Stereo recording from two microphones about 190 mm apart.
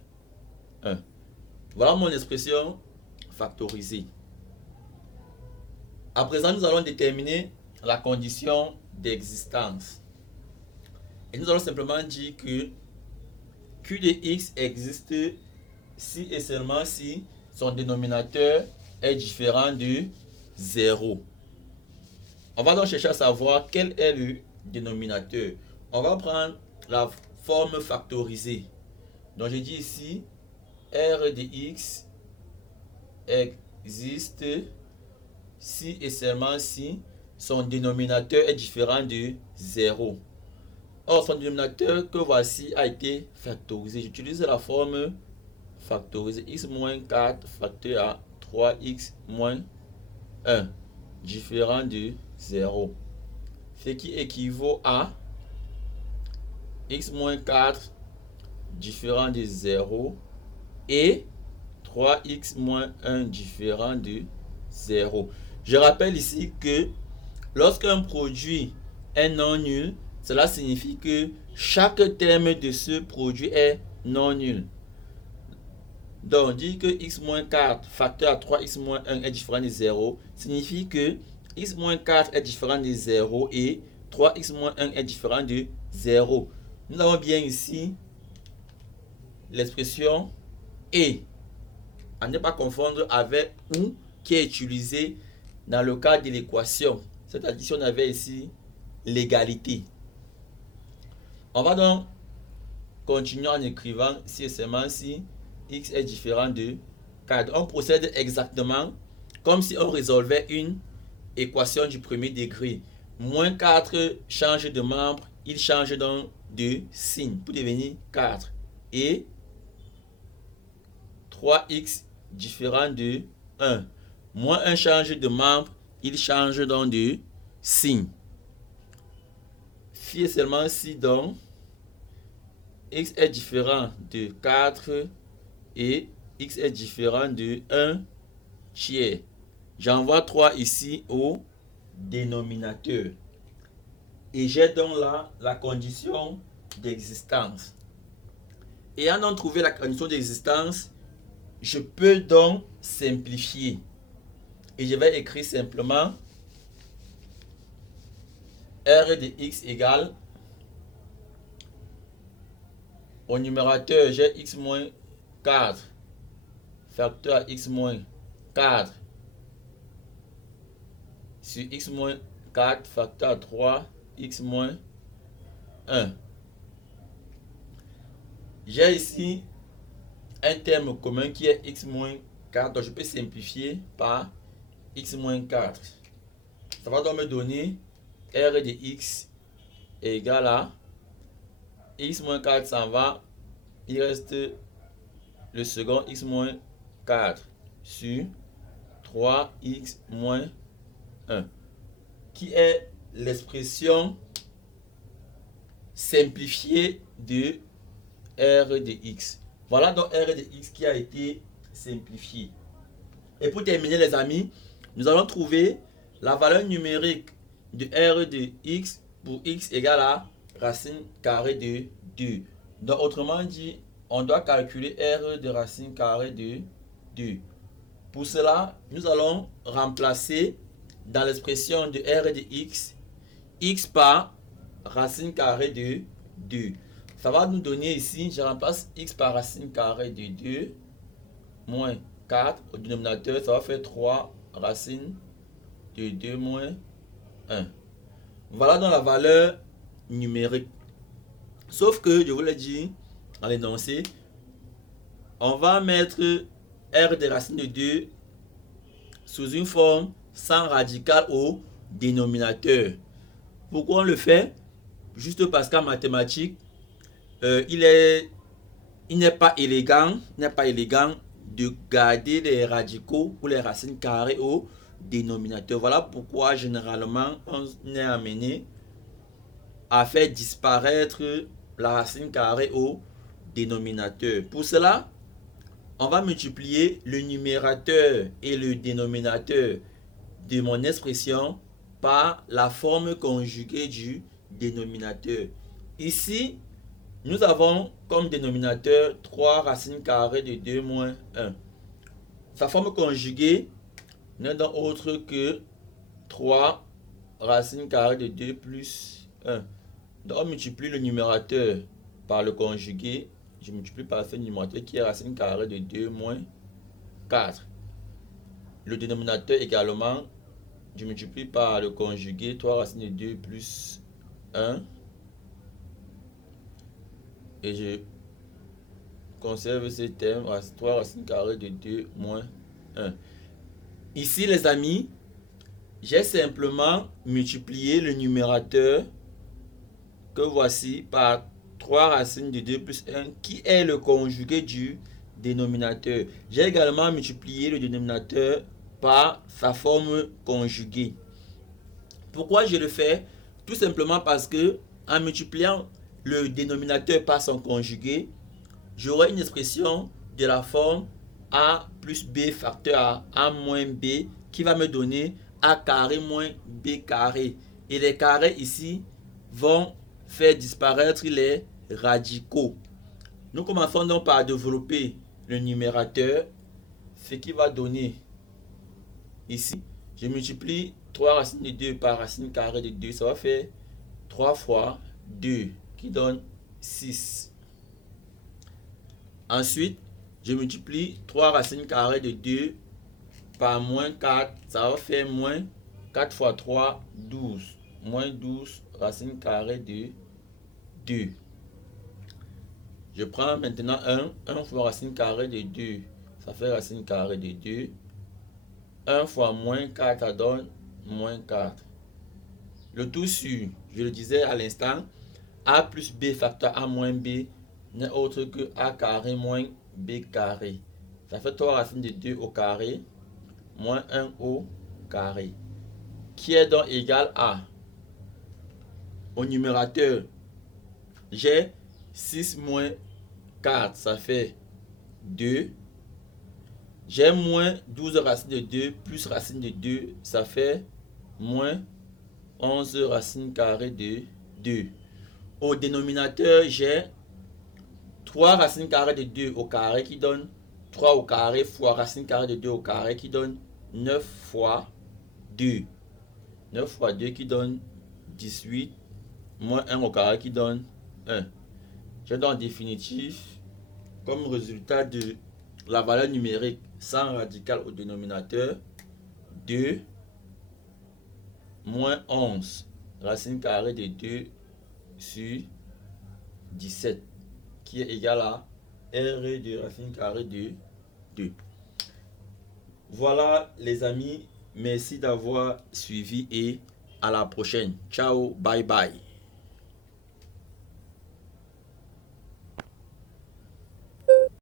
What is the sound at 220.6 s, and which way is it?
Speech, 75° left (ahead or behind).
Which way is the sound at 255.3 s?
80° left.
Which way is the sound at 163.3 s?
65° left (ahead or behind).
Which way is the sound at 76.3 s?
75° left (ahead or behind).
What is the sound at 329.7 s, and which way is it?
A man's voice, 75° left (ahead or behind).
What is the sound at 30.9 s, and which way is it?
A man's voice, 70° left (ahead or behind).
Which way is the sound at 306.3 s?
75° left (ahead or behind).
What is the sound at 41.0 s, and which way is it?
A man's voice, 75° left (ahead or behind).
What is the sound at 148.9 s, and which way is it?
Speech, 65° left (ahead or behind).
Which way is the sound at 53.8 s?
70° left (ahead or behind).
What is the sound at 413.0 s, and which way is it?
Speech, 65° left (ahead or behind).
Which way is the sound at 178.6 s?
70° left (ahead or behind).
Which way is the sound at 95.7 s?
70° left (ahead or behind).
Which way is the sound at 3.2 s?
80° left.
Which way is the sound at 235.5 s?
70° left (ahead or behind).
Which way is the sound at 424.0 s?
75° left (ahead or behind).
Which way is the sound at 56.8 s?
70° left (ahead or behind).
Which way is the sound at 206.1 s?
70° left (ahead or behind).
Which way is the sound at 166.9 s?
65° left (ahead or behind).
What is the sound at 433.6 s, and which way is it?
Speech, 75° left (ahead or behind).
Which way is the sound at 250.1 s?
90° left.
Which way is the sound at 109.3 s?
85° left.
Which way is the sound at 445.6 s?
90° left.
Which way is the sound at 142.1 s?
70° left (ahead or behind).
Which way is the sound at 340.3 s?
75° left (ahead or behind).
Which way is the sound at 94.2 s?
80° left.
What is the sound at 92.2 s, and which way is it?
Speech, 80° left.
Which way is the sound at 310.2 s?
70° left (ahead or behind).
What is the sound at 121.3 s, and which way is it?
A man's voice, 70° left (ahead or behind).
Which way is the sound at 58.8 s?
65° left (ahead or behind).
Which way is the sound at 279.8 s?
70° left (ahead or behind).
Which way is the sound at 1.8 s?
80° left.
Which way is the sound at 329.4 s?
75° left (ahead or behind).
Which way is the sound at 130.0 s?
70° left (ahead or behind).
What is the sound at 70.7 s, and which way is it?
Speech, 75° left (ahead or behind).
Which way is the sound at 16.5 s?
80° left.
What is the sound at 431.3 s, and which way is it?
Speech, 80° left.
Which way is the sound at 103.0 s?
65° left (ahead or behind).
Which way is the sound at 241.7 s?
70° left (ahead or behind).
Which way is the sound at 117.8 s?
75° left (ahead or behind).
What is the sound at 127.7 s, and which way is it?
Speech, 75° left (ahead or behind).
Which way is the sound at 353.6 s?
65° left (ahead or behind).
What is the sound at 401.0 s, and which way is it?
Speech, 75° left (ahead or behind).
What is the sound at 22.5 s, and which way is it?
Speech, 65° left (ahead or behind).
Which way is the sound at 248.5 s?
70° left (ahead or behind).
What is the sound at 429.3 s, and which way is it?
Speech, 65° left (ahead or behind).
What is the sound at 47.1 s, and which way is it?
Speech, 75° left (ahead or behind).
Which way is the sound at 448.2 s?
75° left (ahead or behind).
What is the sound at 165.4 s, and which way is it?
Speech, 65° left (ahead or behind).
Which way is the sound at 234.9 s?
85° left.